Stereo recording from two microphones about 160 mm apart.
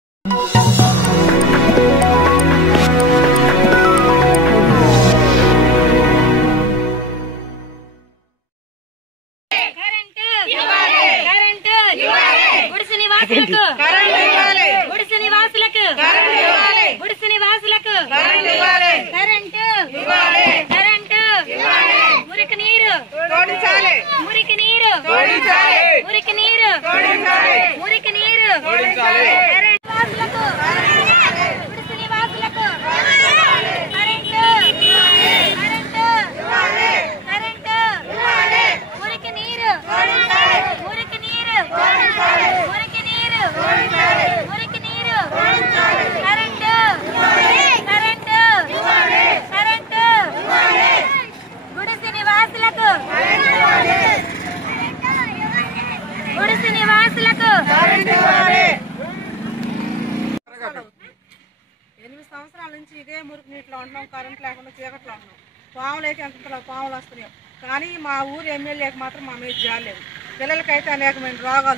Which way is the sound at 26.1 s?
35° left (ahead or behind).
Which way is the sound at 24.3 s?
45° left (ahead or behind).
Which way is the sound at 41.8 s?
55° right (ahead or behind).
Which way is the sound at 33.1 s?
55° right (ahead or behind).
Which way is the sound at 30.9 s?
50° right (ahead or behind).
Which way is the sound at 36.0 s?
Centre (ahead or behind).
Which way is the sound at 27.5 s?
20° left (ahead or behind).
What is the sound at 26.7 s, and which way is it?
Crowd, 10° left (ahead or behind).